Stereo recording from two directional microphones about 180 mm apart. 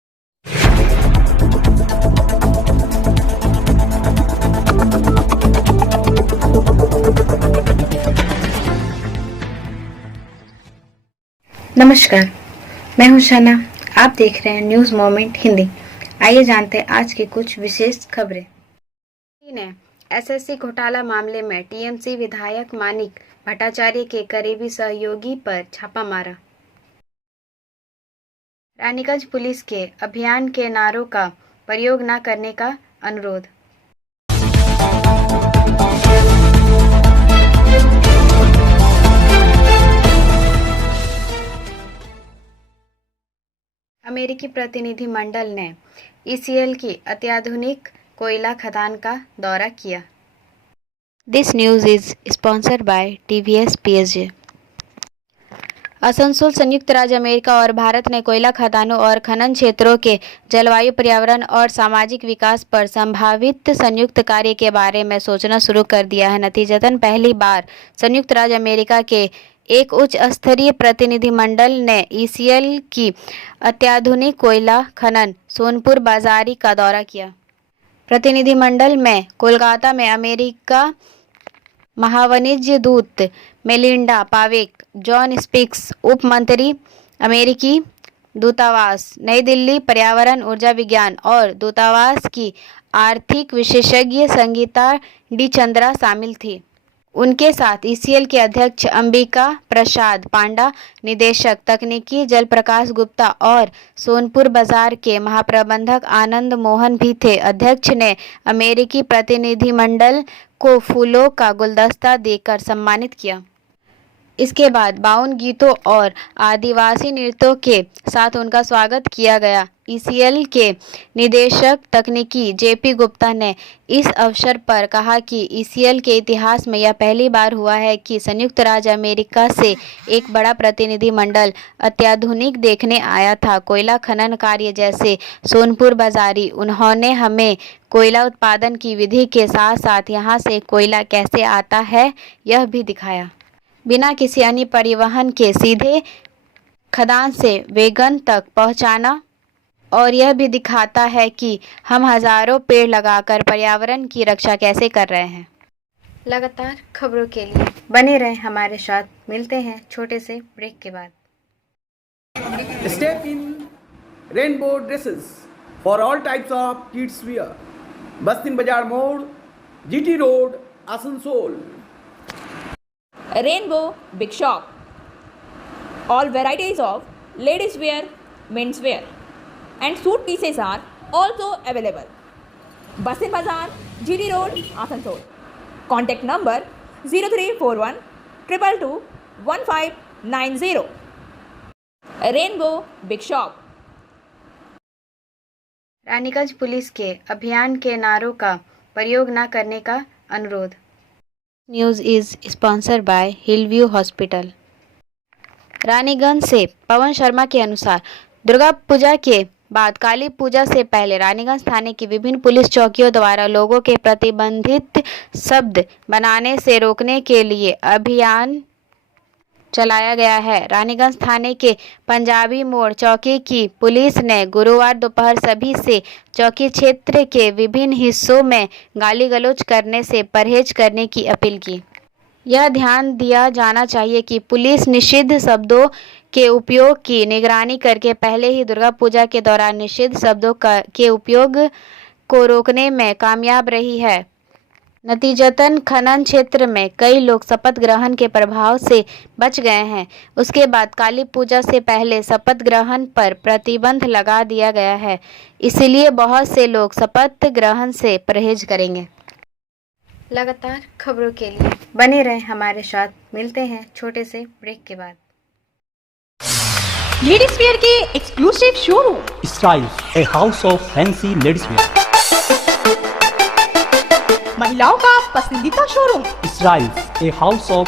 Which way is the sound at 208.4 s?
40° right (ahead or behind).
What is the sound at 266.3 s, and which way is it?
Speech, centre (ahead or behind).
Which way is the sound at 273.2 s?
Centre (ahead or behind).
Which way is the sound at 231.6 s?
30° right (ahead or behind).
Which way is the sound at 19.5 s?
20° left (ahead or behind).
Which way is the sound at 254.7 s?
35° right (ahead or behind).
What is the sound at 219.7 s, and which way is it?
A woman's voice, 25° right (ahead or behind).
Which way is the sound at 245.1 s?
25° right (ahead or behind).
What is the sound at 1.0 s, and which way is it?
Music, centre (ahead or behind).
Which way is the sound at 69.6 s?
50° right (ahead or behind).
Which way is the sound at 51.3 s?
45° right (ahead or behind).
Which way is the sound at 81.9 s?
35° right (ahead or behind).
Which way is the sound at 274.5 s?
Centre (ahead or behind).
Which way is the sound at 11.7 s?
15° left (ahead or behind).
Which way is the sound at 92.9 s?
40° right (ahead or behind).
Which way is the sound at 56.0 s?
45° right (ahead or behind).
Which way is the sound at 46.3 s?
20° left (ahead or behind).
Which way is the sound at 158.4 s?
10° left (ahead or behind).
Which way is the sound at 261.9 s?
10° left (ahead or behind).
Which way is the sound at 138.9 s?
40° right (ahead or behind).